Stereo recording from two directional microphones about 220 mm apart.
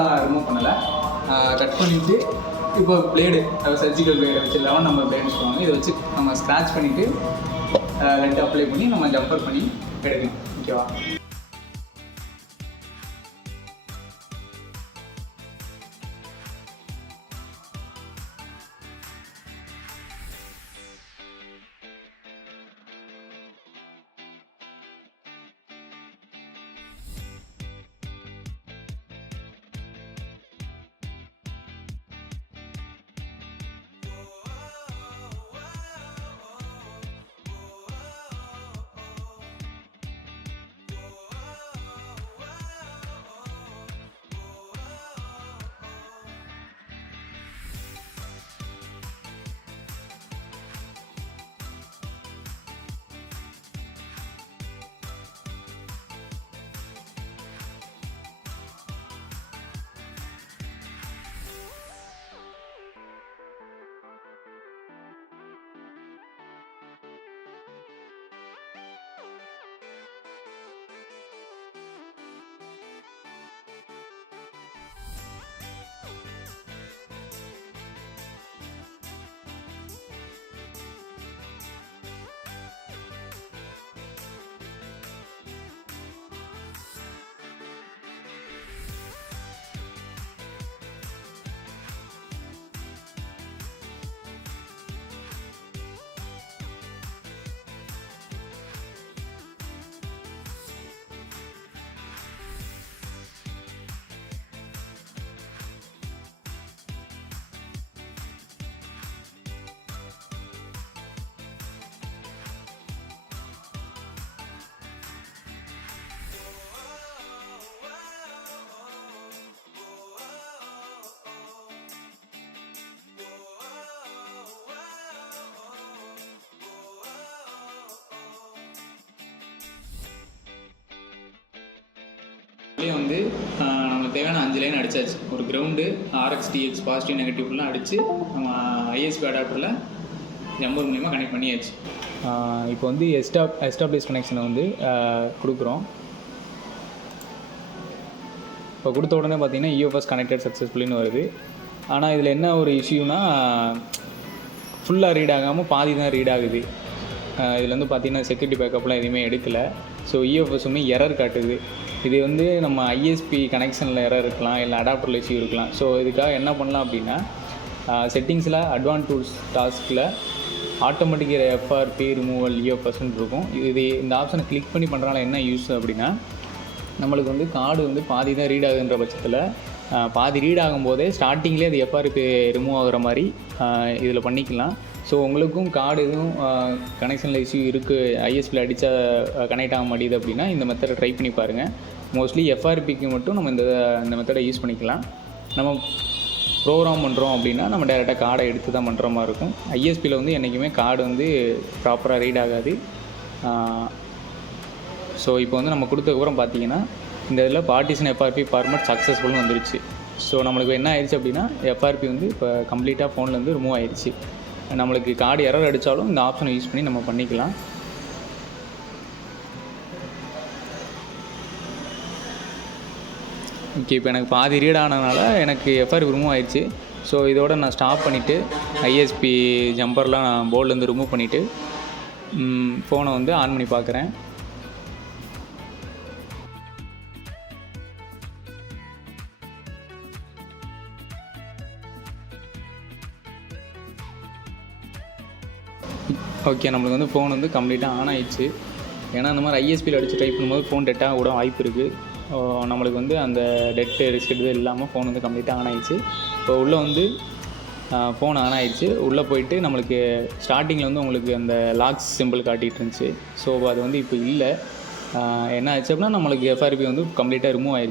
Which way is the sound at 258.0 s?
30° right (ahead or behind).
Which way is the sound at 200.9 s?
35° right (ahead or behind).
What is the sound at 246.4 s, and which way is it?
Speech, 35° right (ahead or behind).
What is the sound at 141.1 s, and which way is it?
Speech, 40° right (ahead or behind).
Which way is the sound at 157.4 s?
30° right (ahead or behind).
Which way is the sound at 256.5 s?
30° right (ahead or behind).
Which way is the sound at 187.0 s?
35° right (ahead or behind).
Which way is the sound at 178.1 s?
35° right (ahead or behind).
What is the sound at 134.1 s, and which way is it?
Speech, 40° right (ahead or behind).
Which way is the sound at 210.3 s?
30° right (ahead or behind).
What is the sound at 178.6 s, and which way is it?
Speech, 35° right (ahead or behind).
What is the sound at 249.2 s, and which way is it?
Speech, 40° right (ahead or behind).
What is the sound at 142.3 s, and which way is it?
Speech, 30° right (ahead or behind).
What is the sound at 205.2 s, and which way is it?
Speech, 30° right (ahead or behind).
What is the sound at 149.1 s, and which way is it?
Speech, 30° right (ahead or behind).